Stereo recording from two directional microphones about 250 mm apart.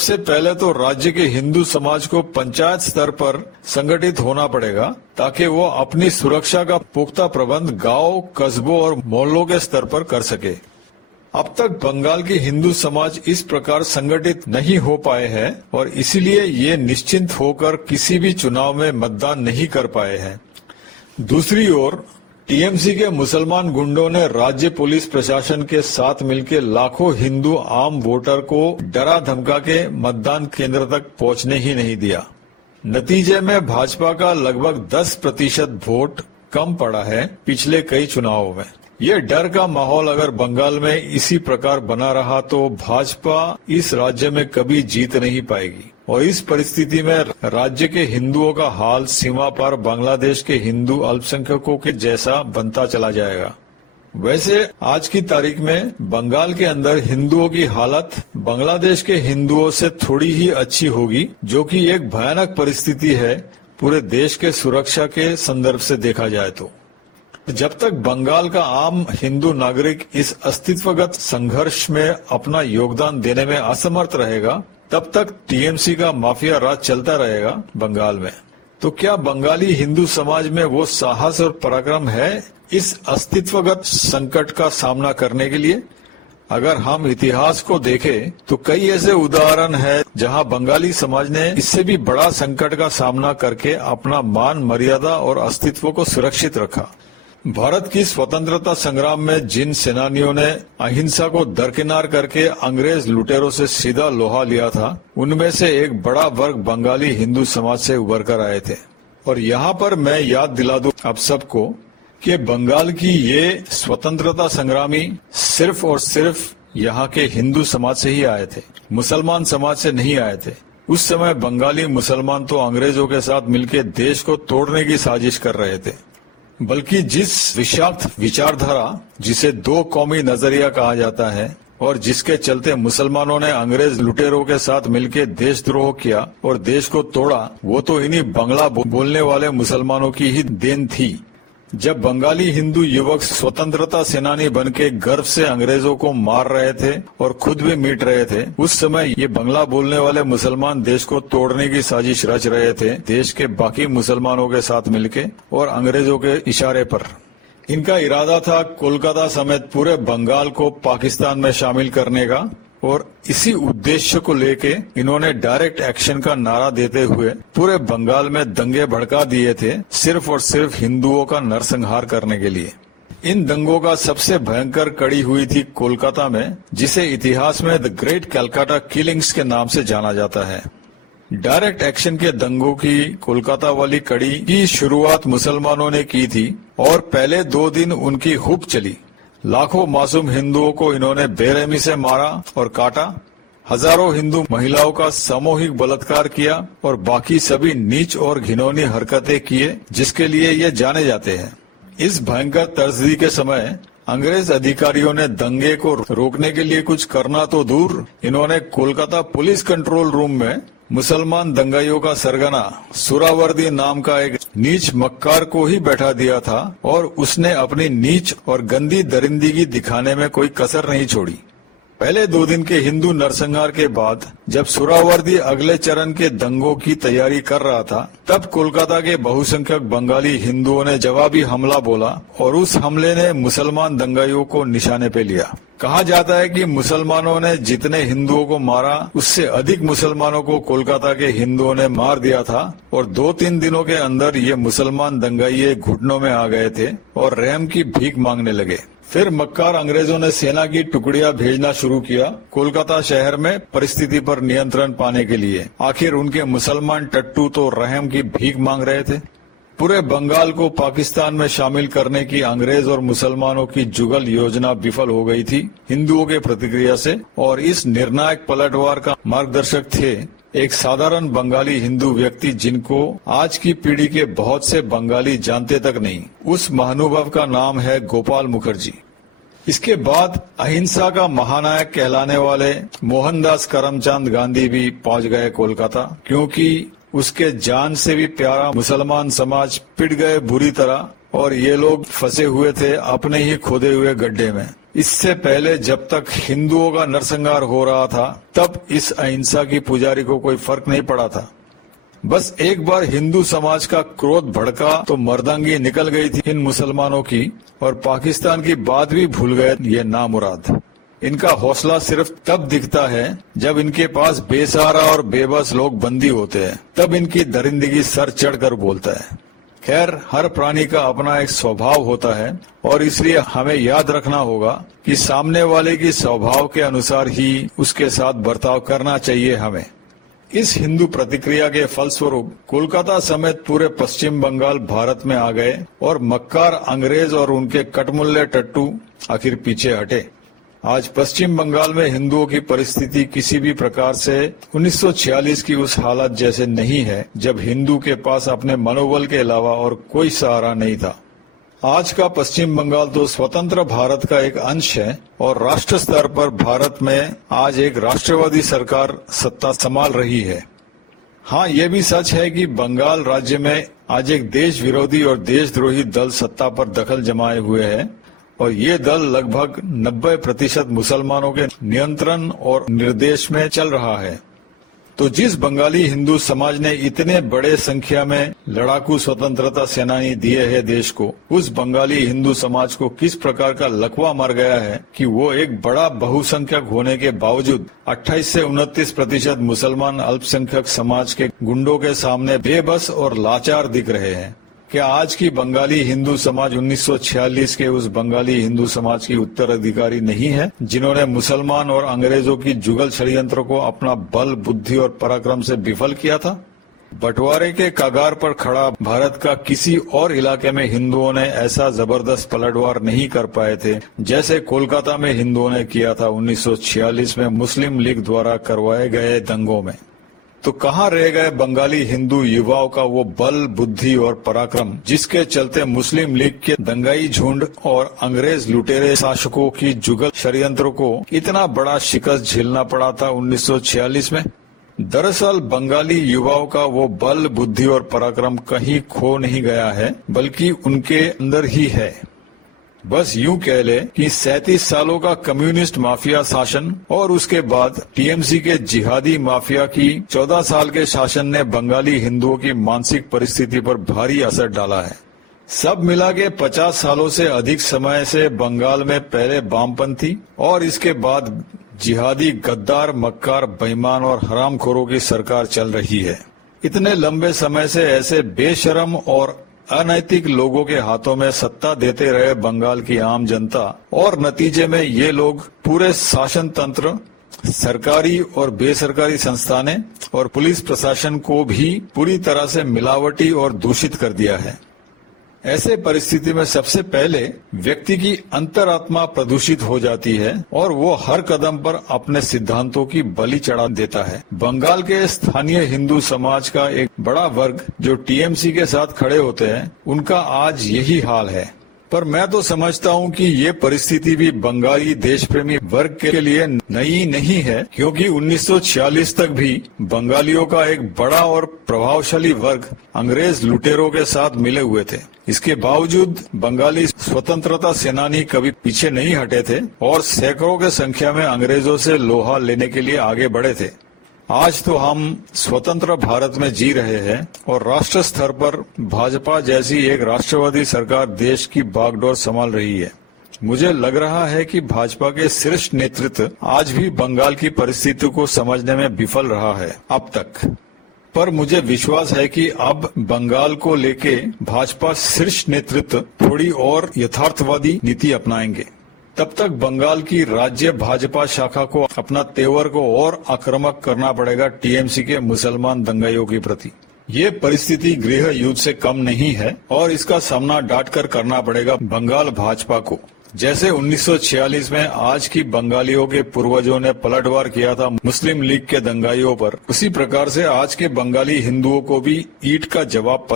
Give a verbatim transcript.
सबसे पहले तो राज्य के हिंदू समाज को पंचायत स्तर पर संगठित होना पड़ेगा ताकि वो अपनी सुरक्षा का पुख्ता प्रबंध गांव, कस्बों और मोहल्लों के स्तर पर कर सके। अब तक बंगाल की हिंदू समाज इस प्रकार संगठित नहीं हो पाए हैं और इसीलिए ये निश्चिंत होकर किसी भी चुनाव में मतदान नहीं कर पाए हैं। दूसरी ओर टीएमसी के मुसलमान गुंडों ने राज्य पुलिस प्रशासन के साथ मिलकर लाखों हिंदू आम वोटर को डरा धमका के मतदान केंद्र तक पहुंचने ही नहीं दिया। नतीजे में भाजपा का लगभग दस प्रतिशत वोट कम पड़ा है पिछले कई चुनावों में। ये डर का माहौल अगर बंगाल में इसी प्रकार बना रहा तो भाजपा इस राज्य में कभी जीत नहीं पाएगी और इस परिस्थिति में राज्य के हिंदुओं का हाल सीमा पार बांग्लादेश के हिंदू अल्पसंख्यकों के जैसा बनता चला जाएगा। वैसे आज की तारीख में बंगाल के अंदर हिंदुओं की हालत बांग्लादेश के हिंदुओं से थोड़ी ही अच्छी होगी, जो कि एक भयानक परिस्थिति है पूरे देश के सुरक्षा के संदर्भ से देखा जाए तो। जब तक बंगाल का आम हिंदू नागरिक इस अस्तित्वगत संघर्ष में अपना योगदान देने में असमर्थ रहेगा, तब तक टीएमसी का माफिया राज चलता रहेगा बंगाल में। तो क्या बंगाली हिंदू समाज में वो साहस और पराक्रम है इस अस्तित्वगत संकट का सामना करने के लिए? अगर हम इतिहास को देखें तो कई ऐसे उदाहरण हैं जहां बंगाली समाज ने इससे भी बड़ा संकट का सामना करके अपना मान, मर्यादा और अस्तित्व को सुरक्षित रखा। भारत की स्वतंत्रता संग्राम में जिन सेनानियों ने अहिंसा को दरकिनार करके अंग्रेज लुटेरों से सीधा लोहा लिया था, उनमें से एक बड़ा वर्ग बंगाली हिंदू समाज से उभर कर आए थे। और यहाँ पर मैं याद दिला दूं आप सबको कि बंगाल की ये स्वतंत्रता संग्रामी सिर्फ और सिर्फ यहाँ के हिंदू समाज से ही आए थे, मुसलमान समाज से नहीं आए थे। उस समय बंगाली मुसलमान तो अंग्रेजों के साथ मिलकर देश को तोड़ने की साजिश कर रहे थे, बल्कि जिस विषाक्त विचारधारा जिसे दो कौमी नजरिया कहा जाता है और जिसके चलते मुसलमानों ने अंग्रेज लुटेरों के साथ मिलकर देशद्रोह किया और देश को तोड़ा, वो तो इन्हीं बंगला बोलने वाले मुसलमानों की ही देन थी। जब बंगाली हिंदू युवक स्वतंत्रता सेनानी बनके गर्व से अंग्रेजों को मार रहे थे और खुद भी मिट रहे थे, उस समय ये बंगला बोलने वाले मुसलमान देश को तोड़ने की साजिश रच रहे थे देश के बाकी मुसलमानों के साथ मिलके और अंग्रेजों के इशारे पर। इनका इरादा था कोलकाता समेत पूरे बंगाल को पाकिस्तान में शामिल करने का और इसी उद्देश्य को लेके इन्होंने डायरेक्ट एक्शन का नारा देते हुए पूरे बंगाल में दंगे भड़का दिए थे, सिर्फ और सिर्फ हिंदुओं का नरसंहार करने के लिए। इन दंगों का सबसे भयंकर कड़ी हुई थी कोलकाता में, जिसे इतिहास में द ग्रेट कलकत्ता किलिंग्स के नाम से जाना जाता है। डायरेक्ट एक्शन के दंगों की कोलकाता वाली कड़ी की शुरुआत मुसलमानों ने की थी और पहले दो दिन उनकी खूब चली। लाखों मासूम हिंदुओं को इन्होंने बेरहमी से मारा और काटा, हजारों हिंदू महिलाओं का सामूहिक बलात्कार किया और बाकी सभी नीच और घिनौनी हरकतें किए, जिसके लिए ये जाने जाते हैं। इस भयंकर तर्जदी के समय अंग्रेज अधिकारियों ने दंगे को रोकने के लिए कुछ करना तो दूर, इन्होंने कोलकाता पुलिस कंट्रोल रूम में मुसलमान दंगाइयों का सरगना सुरावर्दी नाम का एक नीच मक्कार को ही बैठा दिया था और उसने अपनी नीच और गंदी दरिंदगी दिखाने में कोई कसर नहीं छोड़ी। पहले दो दिन के हिंदू नरसंहार के बाद जब सुरावर्दी अगले चरण के दंगों की तैयारी कर रहा था, तब कोलकाता के बहुसंख्यक बंगाली हिंदुओं ने जवाबी हमला बोला और उस हमले ने मुसलमान दंगाइयों को निशाने पे लिया। कहा जाता है कि मुसलमानों ने जितने हिंदुओं को मारा, उससे अधिक मुसलमानों को कोलकाता के हिंदुओं ने मार दिया था और दो तीन दिनों के अंदर ये मुसलमान दंगाइये घुटनों में आ गए थे और रहम की भीख मांगने लगे। फिर मक्कार अंग्रेजों ने सेना की टुकड़ियां भेजना शुरू किया कोलकाता शहर में परिस्थिति पर नियंत्रण पाने के लिए। आखिर उनके मुसलमान टट्टू तो रहम की भीख मांग रहे थे। पूरे बंगाल को पाकिस्तान में शामिल करने की अंग्रेज और मुसलमानों की जुगल योजना विफल हो गई थी हिंदुओं के प्रतिक्रिया से, और इस निर्णायक पलटवार का मार्गदर्शक थे एक साधारण बंगाली हिंदू व्यक्ति जिनको आज की पीढ़ी के बहुत से बंगाली जानते तक नहीं। उस महानुभाव का नाम है गोपाल मुखर्जी। इसके बाद अहिंसा का महानायक कहलाने वाले मोहनदास करमचंद गांधी भी पहुंच गए कोलकाता, क्योंकि उसके जान से भी प्यारा मुसलमान समाज पिट गए बुरी तरह और ये लोग फंसे हुए थे अपने ही खोदे हुए गड्ढे में। इससे पहले जब तक हिंदुओं का नरसंहार हो रहा था, तब इस अहिंसा की पुजारी को कोई फर्क नहीं पड़ा था। बस एक बार हिंदू समाज का क्रोध भड़का तो मर्दांगी निकल गई थी इन मुसलमानों की और पाकिस्तान की बात भी भूल गए ये नामुराद। इनका हौसला सिर्फ तब दिखता है जब इनके पास बेसहारा और बेबस लोग बंदी होते हैं, तब इनकी दरिंदगी सर चढ़कर बोलता है। खैर, हर प्राणी का अपना एक स्वभाव होता है और इसलिए हमें याद रखना होगा कि सामने वाले की स्वभाव के अनुसार ही उसके साथ बर्ताव करना चाहिए हमें। इस हिंदू प्रतिक्रिया के फलस्वरूप कोलकाता समेत पूरे पश्चिम बंगाल भारत में आ गए और मक्कार अंग्रेज और उनके कटमुल्ले टट्टू आखिर पीछे हटे। आज पश्चिम बंगाल में हिंदुओं की परिस्थिति किसी भी प्रकार से उन्नीस सौ छियालीस की उस हालत जैसे नहीं है जब हिंदू के पास अपने मनोबल के अलावा और कोई सहारा नहीं था। आज का पश्चिम बंगाल तो स्वतंत्र भारत का एक अंश है और राष्ट्र स्तर पर भारत में आज एक राष्ट्रवादी सरकार सत्ता संभाल रही है। हाँ, ये भी सच है कि बंगाल राज्य में आज एक देश विरोधी और देशद्रोही दल सत्ता पर दखल जमाए हुए है और ये दल लगभग नब्बे प्रतिशत मुसलमानों के नियंत्रण और निर्देश में चल रहा है। तो जिस बंगाली हिंदू समाज ने इतने बड़े संख्या में लड़ाकू स्वतंत्रता सेनानी दिए हैं देश को, उस बंगाली हिंदू समाज को किस प्रकार का लकवा मर गया है कि वो एक बड़ा बहुसंख्यक होने के बावजूद अट्ठाईस से उनतीस प्रतिशत मुसलमान अल्पसंख्यक समाज के गुंडों के सामने बेबस और लाचार दिख रहे हैं। क्या आज की बंगाली हिंदू समाज उन्नीस सौ छियालीस के उस बंगाली हिंदू समाज की उत्तराधिकारी नहीं है जिन्होंने मुसलमान और अंग्रेजों की जुगल षड्यंत्र को अपना बल, बुद्धि और पराक्रम से विफल किया था? बंटवारे के कगार पर खड़ा भारत का किसी और इलाके में हिंदुओं ने ऐसा जबरदस्त पलटवार नहीं कर पाए थे जैसे कोलकाता में हिंदुओं ने किया था उन्नीस सौ छियालीस में मुस्लिम लीग द्वारा करवाए गए दंगों में। तो कहाँ रह गए बंगाली हिंदू युवाओं का वो बल, बुद्धि और पराक्रम जिसके चलते मुस्लिम लीग के दंगाई झुंड और अंग्रेज लुटेरे शासकों की जुगल षड्यंत्रों को इतना बड़ा शिकस्त झेलना पड़ा था उन्नीस सौ छियालीस में? दरअसल बंगाली युवाओं का वो बल, बुद्धि और पराक्रम कहीं खो नहीं गया है, बल्कि उनके अंदर ही है। बस यूं कह ले कि सैंतीस सालों का कम्युनिस्ट माफिया शासन और उसके बाद टीएमसी के जिहादी माफिया की चौदह साल के शासन ने बंगाली हिंदुओं की मानसिक परिस्थिति पर भारी असर डाला है। सब मिला के पचास सालों से अधिक समय से बंगाल में पहले वामपंथी और इसके बाद जिहादी गद्दार, मक्कार, बेईमान और हरामखोरों की सरकार चल रही है। इतने लंबे समय से ऐसे बेशरम और अनैतिक लोगों के हाथों में सत्ता देते रहे बंगाल की आम जनता और नतीजे में ये लोग पूरे शासन तंत्र, सरकारी और बेसरकारी संस्थानें और पुलिस प्रशासन को भी पूरी तरह से मिलावटी और दूषित कर दिया है। ऐसे परिस्थिति में सबसे पहले व्यक्ति की अंतरात्मा प्रदूषित हो जाती है और वो हर कदम पर अपने सिद्धांतों की बलि चढ़ा देता है। बंगाल के स्थानीय हिंदू समाज का एक बड़ा वर्ग जो टीएमसी के साथ खड़े होते हैं, उनका आज यही हाल है। पर मैं तो समझता हूँ कि ये परिस्थिति भी बंगाली देशप्रेमी वर्ग के लिए नई नहीं है, क्योंकि उन्नीस सौ छियालीस तक भी बंगालियों का एक बड़ा और प्रभावशाली वर्ग अंग्रेज लुटेरों के साथ मिले हुए थे। इसके बावजूद बंगाली स्वतंत्रता सेनानी कभी पीछे नहीं हटे थे और सैकड़ों के संख्या में अंग्रेजों से लोहा लेने के लिए आगे बढ़े थे। आज तो हम स्वतंत्र भारत में जी रहे हैं और राष्ट्र स्तर पर भाजपा जैसी एक राष्ट्रवादी सरकार देश की बागडोर संभाल रही है। मुझे लग रहा है कि भाजपा के शीर्ष नेतृत्व आज भी बंगाल की परिस्थिति को समझने में विफल रहा है अब तक। पर मुझे विश्वास है कि अब बंगाल को लेके भाजपा शीर्ष नेतृत्व थोड़ी और यथार्थवादी नीति अपनाएंगे। तब तक बंगाल की राज्य भाजपा शाखा को अपना तेवर को और आक्रामक करना पड़ेगा टीएमसी के मुसलमान दंगाइयों के प्रति। ये परिस्थिति गृह युद्ध से कम नहीं है और इसका सामना डांट कर करना पड़ेगा बंगाल भाजपा को। जैसे उन्नीस सौ छियालीस में आज की बंगालियों के पूर्वजों ने पलटवार किया था मुस्लिम लीग के दंगाइयों पर, उसी प्रकार से आज के बंगाली हिंदुओं को भी ईंट का जवाब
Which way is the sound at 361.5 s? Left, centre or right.
Left.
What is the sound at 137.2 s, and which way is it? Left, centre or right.
A man's voice, left.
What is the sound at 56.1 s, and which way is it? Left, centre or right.
A man's voice, left.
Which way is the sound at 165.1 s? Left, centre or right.
Left.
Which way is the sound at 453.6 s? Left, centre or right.
Left.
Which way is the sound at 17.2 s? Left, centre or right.
Left.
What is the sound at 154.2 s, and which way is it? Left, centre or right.
A man's voice, left.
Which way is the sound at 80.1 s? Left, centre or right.
Left.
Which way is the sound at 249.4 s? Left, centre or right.
Left.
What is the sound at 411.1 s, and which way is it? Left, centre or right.
A man's voice, left.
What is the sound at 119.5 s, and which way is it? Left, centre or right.
A man's voice, left.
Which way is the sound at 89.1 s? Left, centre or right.
Left.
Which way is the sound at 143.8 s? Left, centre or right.
Left.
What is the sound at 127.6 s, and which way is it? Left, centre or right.
A man's voice, left.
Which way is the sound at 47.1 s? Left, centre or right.
Left.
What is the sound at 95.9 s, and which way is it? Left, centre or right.
A man's voice, left.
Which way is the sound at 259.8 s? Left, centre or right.
Left.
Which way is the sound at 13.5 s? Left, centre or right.
Left.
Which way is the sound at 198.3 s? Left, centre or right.
Left.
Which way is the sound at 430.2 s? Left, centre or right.
Left.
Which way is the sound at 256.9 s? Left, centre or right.
Left.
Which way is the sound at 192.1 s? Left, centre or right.
Left.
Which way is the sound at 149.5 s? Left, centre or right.
Left.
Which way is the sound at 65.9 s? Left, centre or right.
Left.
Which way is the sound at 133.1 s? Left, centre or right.
Left.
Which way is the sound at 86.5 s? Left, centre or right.
Left.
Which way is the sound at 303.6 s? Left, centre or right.
Left.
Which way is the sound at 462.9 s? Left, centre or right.
Left.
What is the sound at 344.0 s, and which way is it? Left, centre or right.
A man's voice, left.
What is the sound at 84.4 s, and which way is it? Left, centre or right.
A man's voice, left.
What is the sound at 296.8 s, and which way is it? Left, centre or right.
A man's voice, left.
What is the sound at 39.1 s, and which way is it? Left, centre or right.
A man's voice, left.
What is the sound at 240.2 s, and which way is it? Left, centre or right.
A man's voice, left.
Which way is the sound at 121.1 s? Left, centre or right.
Left.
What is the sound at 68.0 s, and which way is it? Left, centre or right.
A man's voice, left.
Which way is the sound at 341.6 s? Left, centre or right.
Left.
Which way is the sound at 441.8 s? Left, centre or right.
Left.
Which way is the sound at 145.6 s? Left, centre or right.
Left.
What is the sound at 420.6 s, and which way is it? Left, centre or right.
A man's voice, left.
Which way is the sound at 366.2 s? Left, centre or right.
Left.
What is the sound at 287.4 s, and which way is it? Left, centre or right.
A man's voice, left.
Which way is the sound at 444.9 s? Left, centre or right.
Left.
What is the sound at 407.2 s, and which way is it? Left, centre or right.
A man's voice, left.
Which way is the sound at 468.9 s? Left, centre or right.
Left.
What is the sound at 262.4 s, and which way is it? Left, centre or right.
A man's voice, left.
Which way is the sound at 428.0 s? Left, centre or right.
Left.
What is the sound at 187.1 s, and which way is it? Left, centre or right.
A man's voice, left.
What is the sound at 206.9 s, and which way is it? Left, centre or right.
A man's voice, left.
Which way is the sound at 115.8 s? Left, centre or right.
Left.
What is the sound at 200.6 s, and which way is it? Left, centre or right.
A man's voice, left.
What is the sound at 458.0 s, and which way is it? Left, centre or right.
A man's voice, left.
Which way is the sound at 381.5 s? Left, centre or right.
Left.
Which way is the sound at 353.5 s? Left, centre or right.
Left.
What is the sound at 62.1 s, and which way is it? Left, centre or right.
A man's voice, left.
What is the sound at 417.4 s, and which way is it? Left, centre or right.
A man's voice, left.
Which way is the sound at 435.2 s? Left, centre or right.
Left.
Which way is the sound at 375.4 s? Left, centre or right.
Left.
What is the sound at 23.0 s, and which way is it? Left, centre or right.
Speech, left.